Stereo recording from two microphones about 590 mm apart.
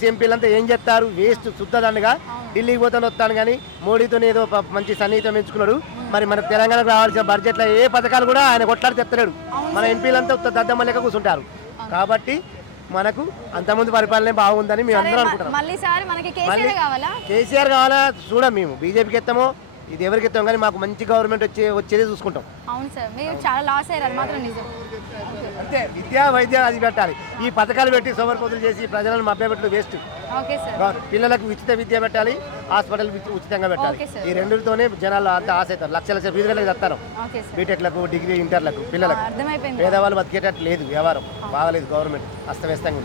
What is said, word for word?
ఎంపీలంతా ఏం చేస్తారు, వేస్ట్ శుద్ధదండగా ఢిల్లీకి పోతాను వస్తాను కానీ మోడీతో ఏదో మంచి సన్నిహితం ఎంచుకున్నాడు. మరి మన తెలంగాణకు రావాల్సిన బడ్జెట్లో ఏ పథకాలు కూడా ఆయన కొట్లాడి తెత్తలేడు. మన ఎంపీలంతా దద్దమ్మ లెక్క కూర్చుంటారు. కాబట్టి మనకు అంతకుముందు పరిపాలన బాగుందని మేము అందరం అనుకుంటాం. కేసీఆర్ కావాలా చూడం, మేము బీజేపీకి ఎత్తామో ఇది ఎవరికి ఎత్తాం కానీ మాకు మంచి గవర్నమెంట్ వచ్చే వచ్చేదే చూసుకుంటాం. అవును సార్, మీరు చాలా లాస్ అయ్యారు మాత్రం నిజం. అంతే, విద్యా వైద్యం అది పెట్టాలి. ఈ పథకాలు పెట్టి సోమరిపోతులు చేసి ప్రజలను మభ్యపెట్టడం వేస్ట్. పిల్లలకు ఉచిత విద్య పెట్టాలి, హాస్పిటల్ ఉచితంగా పెట్టాలి. ఈ రెండుతోనే జనాలు అంత ఆశ అవుతారు. లక్ష లక్ష ఫీజులకు తెస్తారు బీటెక్లకు, డిగ్రీ, ఇంటర్లకు. పిల్లలకు పేదవాళ్ళు బతికేటట్టు లేదు, వ్యవహారం బాగాలేదు, గవర్నమెంట్ అస్తవ్యస్తంగా.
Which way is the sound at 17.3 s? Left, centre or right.
Left.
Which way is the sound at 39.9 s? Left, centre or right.
Left.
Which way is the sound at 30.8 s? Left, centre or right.
Left.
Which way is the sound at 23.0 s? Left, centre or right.
Right.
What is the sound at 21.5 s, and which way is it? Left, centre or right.
Speech, left.